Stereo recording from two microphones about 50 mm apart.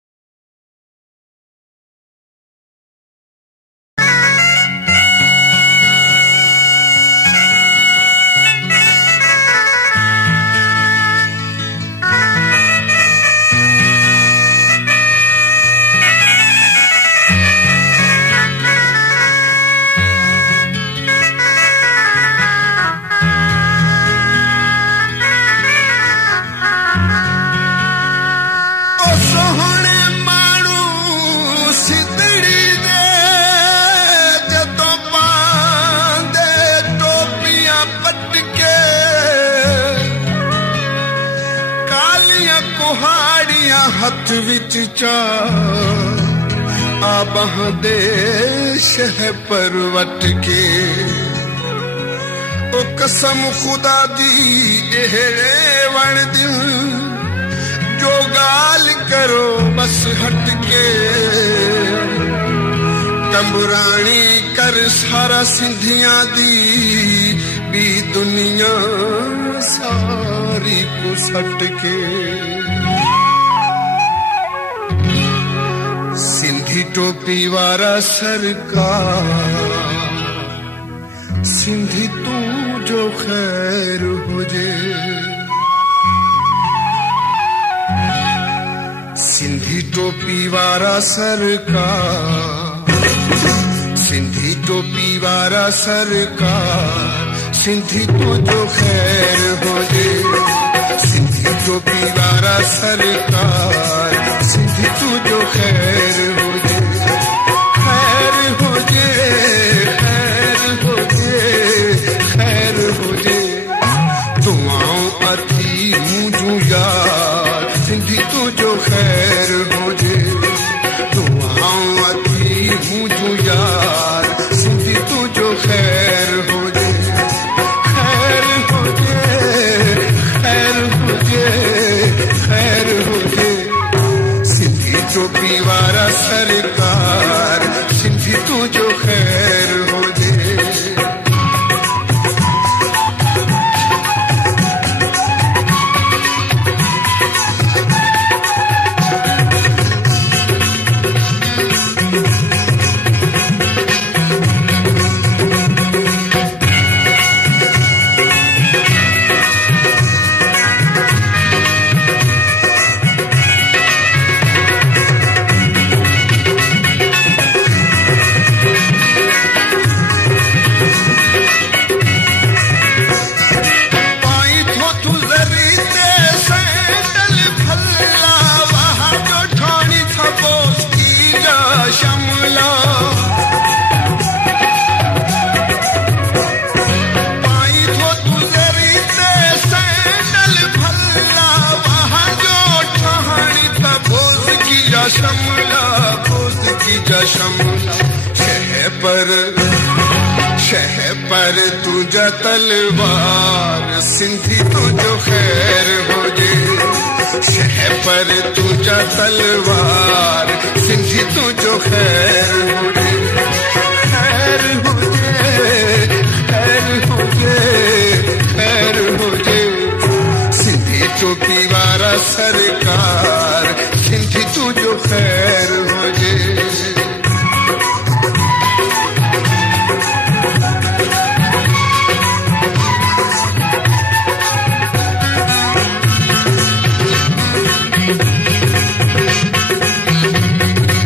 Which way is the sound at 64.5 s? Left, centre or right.
Left.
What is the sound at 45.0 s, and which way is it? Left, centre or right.
Music, left.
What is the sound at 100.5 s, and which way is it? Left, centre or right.
Music, left.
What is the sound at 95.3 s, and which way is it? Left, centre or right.
Music, left.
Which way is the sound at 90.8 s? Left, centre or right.
Left.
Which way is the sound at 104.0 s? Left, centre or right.
Left.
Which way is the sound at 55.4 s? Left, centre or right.
Left.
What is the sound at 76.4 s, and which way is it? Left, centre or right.
Music, left.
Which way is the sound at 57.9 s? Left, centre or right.
Left.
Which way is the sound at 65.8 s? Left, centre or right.
Left.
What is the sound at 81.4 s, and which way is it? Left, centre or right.
Music, left.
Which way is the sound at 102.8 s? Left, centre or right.
Left.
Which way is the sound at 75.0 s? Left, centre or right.
Left.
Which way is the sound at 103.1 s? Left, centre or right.
Left.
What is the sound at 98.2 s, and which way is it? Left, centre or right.
Music, left.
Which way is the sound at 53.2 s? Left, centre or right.
Left.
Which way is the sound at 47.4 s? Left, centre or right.
Left.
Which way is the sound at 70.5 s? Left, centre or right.
Left.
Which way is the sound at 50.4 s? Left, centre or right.
Left.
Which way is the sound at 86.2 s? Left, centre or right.
Left.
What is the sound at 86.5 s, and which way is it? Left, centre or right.
Music, left.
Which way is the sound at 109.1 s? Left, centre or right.
Left.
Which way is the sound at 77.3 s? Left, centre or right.
Left.